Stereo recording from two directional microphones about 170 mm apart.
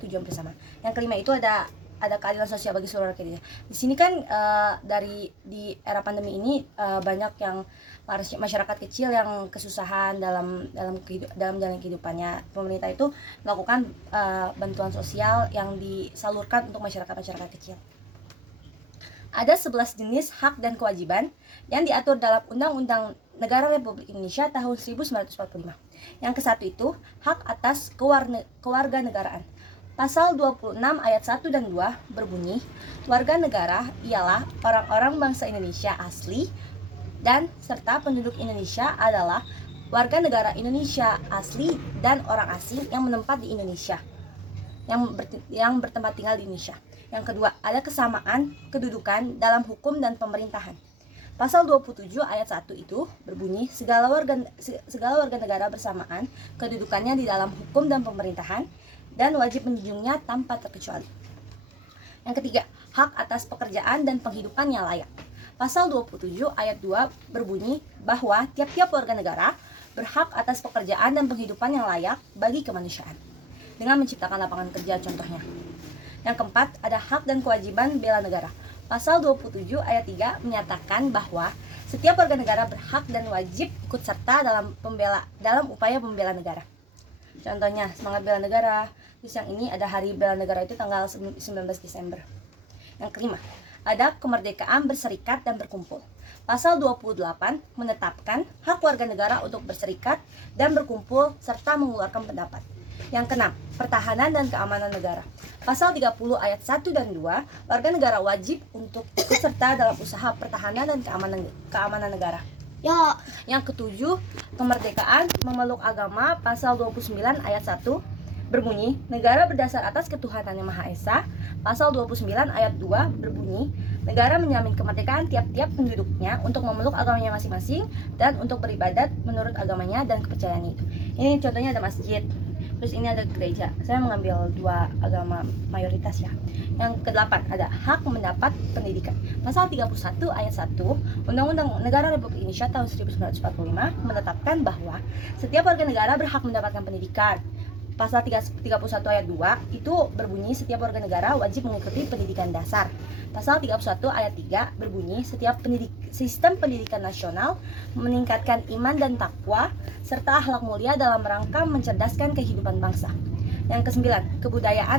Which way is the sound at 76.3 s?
25° right (ahead or behind).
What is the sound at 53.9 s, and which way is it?
A woman's voice, 20° right (ahead or behind).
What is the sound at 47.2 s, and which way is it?
A woman's voice, 20° right (ahead or behind).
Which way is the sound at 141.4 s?
20° right (ahead or behind).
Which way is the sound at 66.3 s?
25° right (ahead or behind).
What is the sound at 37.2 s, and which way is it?
A woman's voice, 25° right (ahead or behind).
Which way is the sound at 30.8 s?
20° right (ahead or behind).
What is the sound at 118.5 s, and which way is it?
A woman's voice, 15° right (ahead or behind).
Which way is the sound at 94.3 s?
25° right (ahead or behind).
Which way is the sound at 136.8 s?
25° right (ahead or behind).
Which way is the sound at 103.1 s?
20° right (ahead or behind).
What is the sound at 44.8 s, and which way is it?
A woman's voice, 20° right (ahead or behind).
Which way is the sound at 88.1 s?
20° right (ahead or behind).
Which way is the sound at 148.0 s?
25° right (ahead or behind).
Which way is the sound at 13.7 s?
25° right (ahead or behind).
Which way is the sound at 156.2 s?
20° right (ahead or behind).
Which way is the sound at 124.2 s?
15° right (ahead or behind).